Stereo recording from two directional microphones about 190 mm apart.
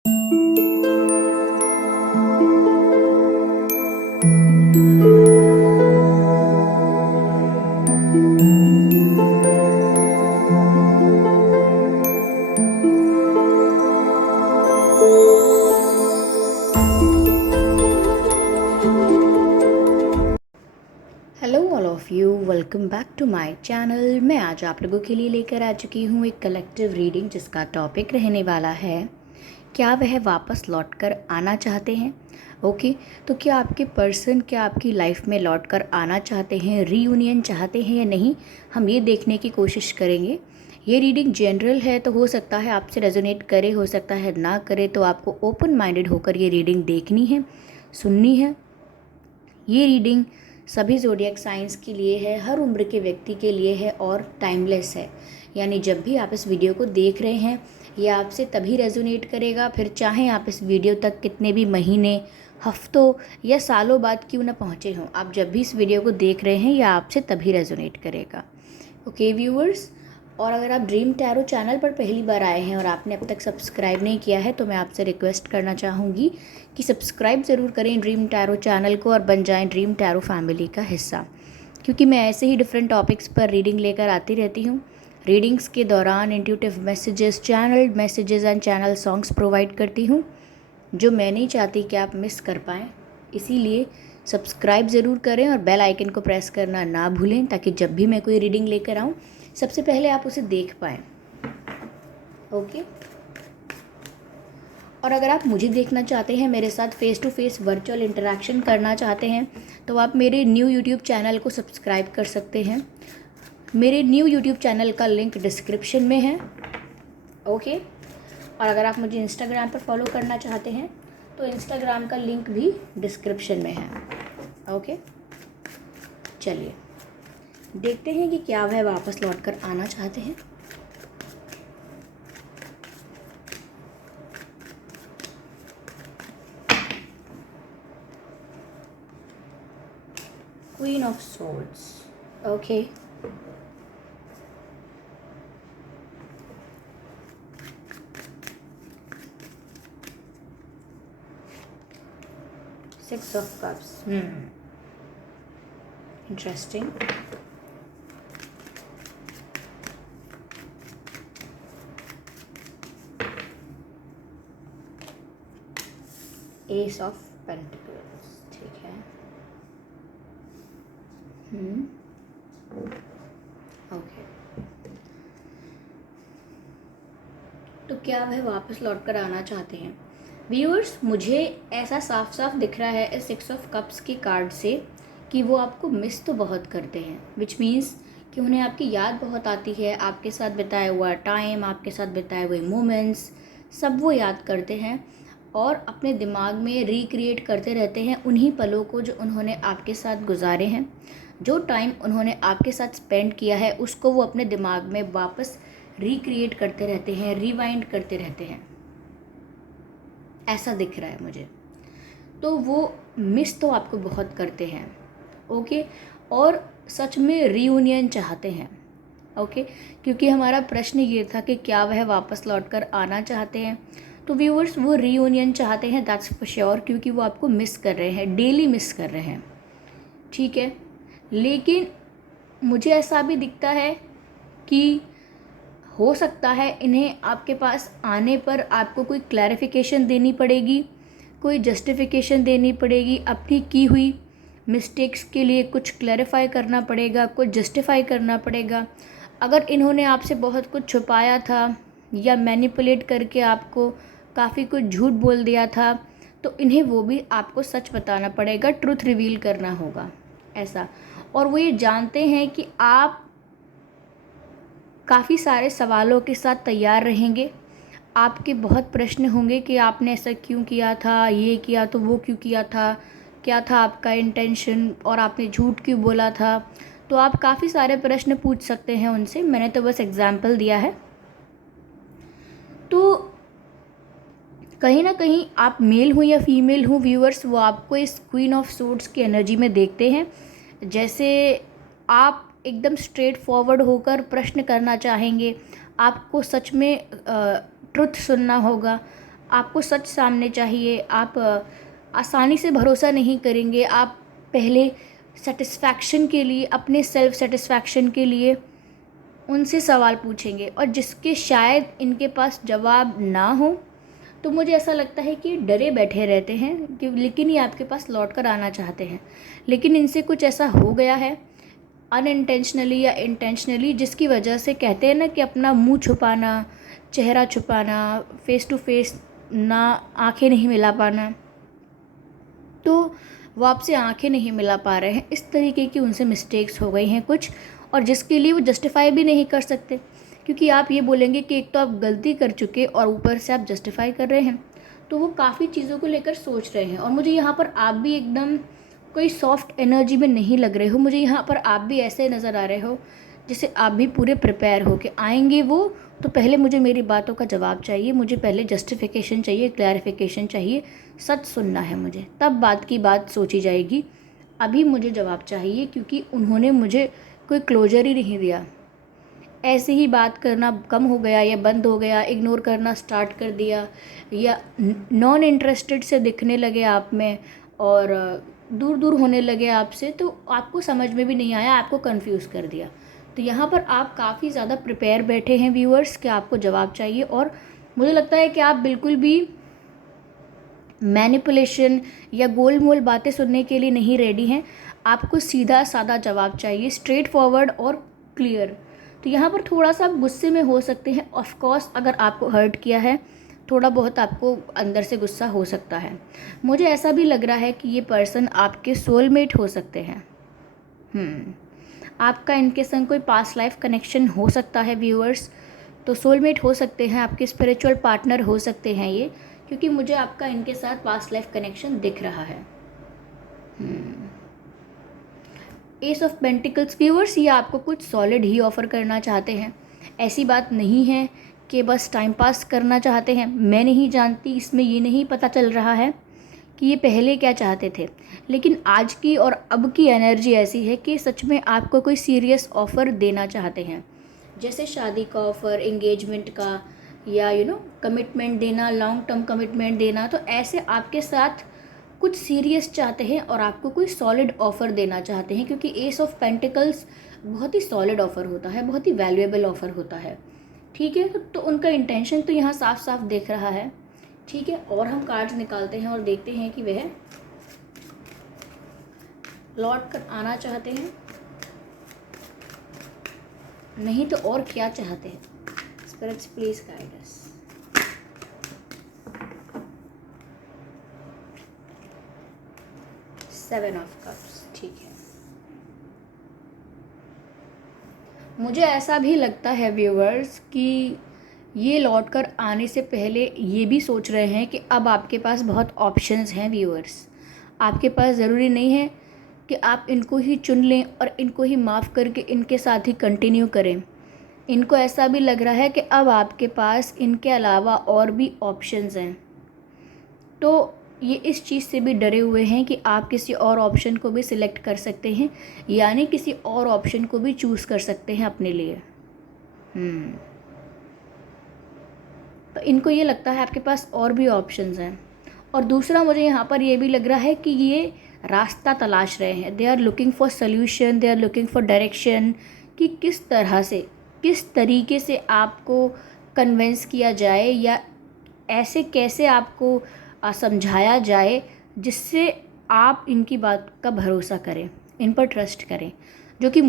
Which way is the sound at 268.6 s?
50° right (ahead or behind).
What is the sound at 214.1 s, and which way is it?
A woman's voice, 50° right (ahead or behind).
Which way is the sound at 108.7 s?
45° right (ahead or behind).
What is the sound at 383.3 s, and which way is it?
A woman's voice, 45° right (ahead or behind).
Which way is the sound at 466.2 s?
Centre (ahead or behind).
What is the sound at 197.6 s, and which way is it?
A woman's voice, 45° right (ahead or behind).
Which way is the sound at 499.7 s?
45° right (ahead or behind).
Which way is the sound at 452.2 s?
50° right (ahead or behind).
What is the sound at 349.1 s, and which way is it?
A woman's voice, 50° right (ahead or behind).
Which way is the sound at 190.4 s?
45° right (ahead or behind).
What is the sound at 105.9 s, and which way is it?
A woman's voice, 40° right (ahead or behind).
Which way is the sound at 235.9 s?
50° right (ahead or behind).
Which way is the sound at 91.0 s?
45° right (ahead or behind).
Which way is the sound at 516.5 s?
45° right (ahead or behind).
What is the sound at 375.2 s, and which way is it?
A woman's voice, 50° right (ahead or behind).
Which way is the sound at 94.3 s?
45° right (ahead or behind).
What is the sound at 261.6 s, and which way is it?
Speech, 50° right (ahead or behind).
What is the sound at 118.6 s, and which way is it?
A woman's voice, 45° right (ahead or behind).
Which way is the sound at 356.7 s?
50° right (ahead or behind).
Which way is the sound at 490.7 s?
40° right (ahead or behind).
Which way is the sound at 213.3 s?
50° right (ahead or behind).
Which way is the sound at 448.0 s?
45° right (ahead or behind).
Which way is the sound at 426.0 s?
50° right (ahead or behind).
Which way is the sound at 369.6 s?
50° right (ahead or behind).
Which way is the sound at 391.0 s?
50° right (ahead or behind).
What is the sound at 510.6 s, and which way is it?
A woman's voice, 55° right (ahead or behind).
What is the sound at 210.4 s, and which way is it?
A woman's voice, 50° right (ahead or behind).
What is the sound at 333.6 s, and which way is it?
A woman's voice, 50° right (ahead or behind).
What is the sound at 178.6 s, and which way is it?
A woman's voice, 45° right (ahead or behind).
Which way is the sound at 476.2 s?
40° right (ahead or behind).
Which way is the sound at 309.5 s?
50° right (ahead or behind).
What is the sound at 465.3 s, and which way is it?
A woman's voice, 50° right (ahead or behind).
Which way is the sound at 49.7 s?
50° right (ahead or behind).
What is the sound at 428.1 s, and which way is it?
A woman's voice, 50° right (ahead or behind).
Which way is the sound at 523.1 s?
50° right (ahead or behind).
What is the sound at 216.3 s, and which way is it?
A woman's voice, 50° right (ahead or behind).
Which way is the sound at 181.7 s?
45° right (ahead or behind).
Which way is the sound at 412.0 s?
50° right (ahead or behind).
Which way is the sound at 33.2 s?
50° right (ahead or behind).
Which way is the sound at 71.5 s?
35° right (ahead or behind).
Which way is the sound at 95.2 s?
45° right (ahead or behind).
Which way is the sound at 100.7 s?
50° right (ahead or behind).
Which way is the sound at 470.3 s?
50° right (ahead or behind).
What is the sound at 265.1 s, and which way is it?
Speech, 50° right (ahead or behind).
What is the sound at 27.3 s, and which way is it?
Speech, 50° right (ahead or behind).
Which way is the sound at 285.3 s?
50° right (ahead or behind).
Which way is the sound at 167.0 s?
35° right (ahead or behind).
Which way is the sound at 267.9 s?
50° right (ahead or behind).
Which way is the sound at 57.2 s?
40° right (ahead or behind).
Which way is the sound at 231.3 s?
50° right (ahead or behind).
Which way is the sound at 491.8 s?
45° right (ahead or behind).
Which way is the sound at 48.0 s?
50° right (ahead or behind).